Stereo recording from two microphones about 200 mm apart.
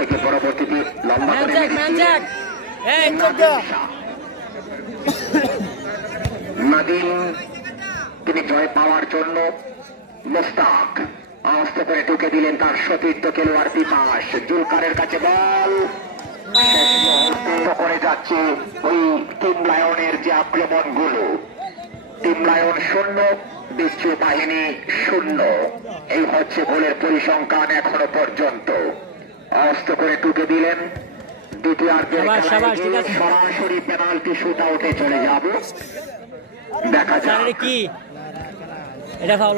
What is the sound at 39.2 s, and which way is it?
Speech, 45° right (ahead or behind).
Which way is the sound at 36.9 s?
55° right (ahead or behind).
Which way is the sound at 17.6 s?
10° right (ahead or behind).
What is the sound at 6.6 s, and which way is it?
A man's voice, 55° right (ahead or behind).